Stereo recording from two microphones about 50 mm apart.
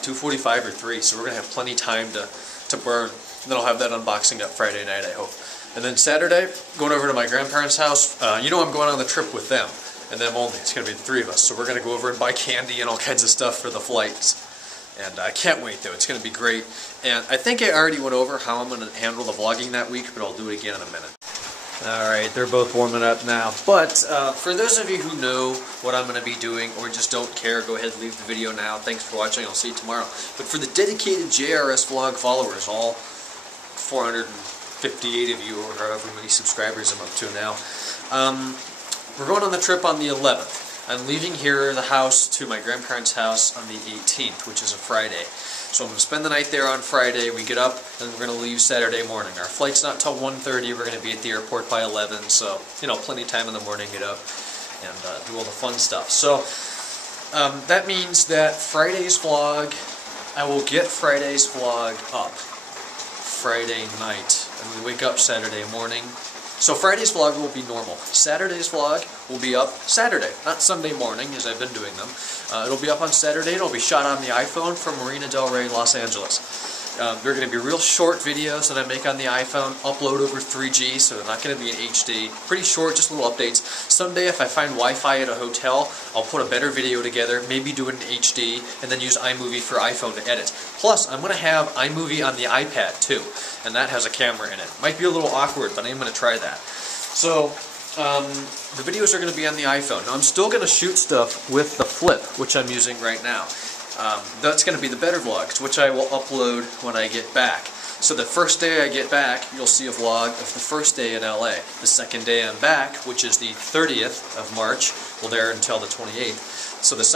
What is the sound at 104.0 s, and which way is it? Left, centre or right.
Speech, centre.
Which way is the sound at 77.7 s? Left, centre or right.
Centre.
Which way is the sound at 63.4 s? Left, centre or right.
Centre.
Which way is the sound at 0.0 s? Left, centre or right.
Centre.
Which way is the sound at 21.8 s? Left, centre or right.
Centre.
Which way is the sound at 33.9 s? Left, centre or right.
Centre.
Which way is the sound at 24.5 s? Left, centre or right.
Centre.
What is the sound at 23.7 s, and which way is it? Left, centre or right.
Speech, right.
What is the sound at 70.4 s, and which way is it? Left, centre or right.
Speech, centre.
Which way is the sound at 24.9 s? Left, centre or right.
Centre.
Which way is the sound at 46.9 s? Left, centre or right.
Centre.